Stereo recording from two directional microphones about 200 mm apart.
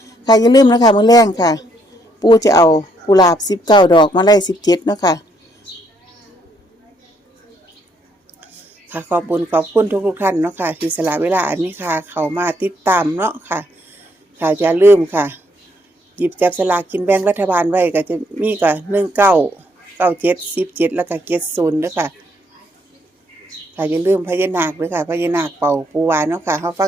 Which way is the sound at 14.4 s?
10° right (ahead or behind).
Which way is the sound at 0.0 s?
20° left (ahead or behind).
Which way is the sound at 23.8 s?
10° right (ahead or behind).